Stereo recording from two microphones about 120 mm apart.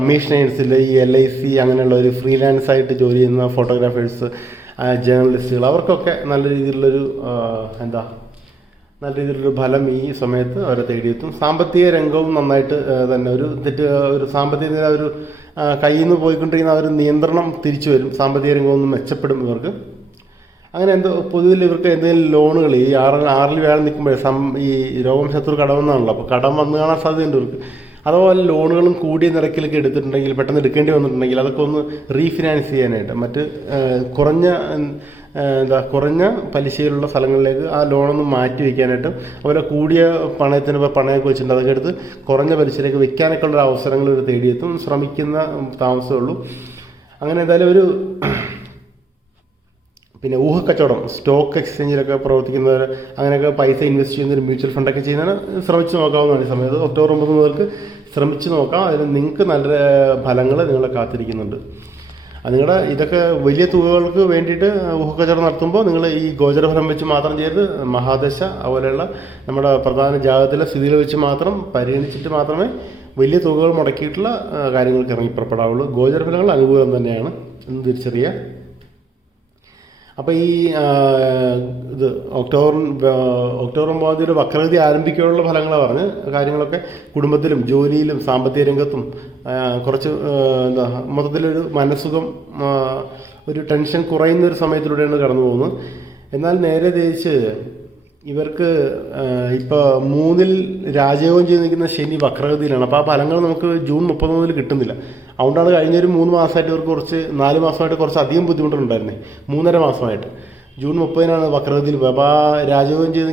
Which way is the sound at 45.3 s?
25° right (ahead or behind).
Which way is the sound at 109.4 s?
10° right (ahead or behind).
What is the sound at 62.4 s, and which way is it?
A man's voice, 35° right (ahead or behind).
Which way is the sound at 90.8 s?
30° right (ahead or behind).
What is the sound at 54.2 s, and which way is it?
A man's voice, 40° right (ahead or behind).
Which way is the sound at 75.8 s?
30° right (ahead or behind).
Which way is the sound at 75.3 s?
45° right (ahead or behind).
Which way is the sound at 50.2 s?
25° right (ahead or behind).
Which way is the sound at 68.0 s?
30° right (ahead or behind).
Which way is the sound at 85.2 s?
55° right (ahead or behind).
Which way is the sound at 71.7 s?
30° right (ahead or behind).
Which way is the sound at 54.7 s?
30° right (ahead or behind).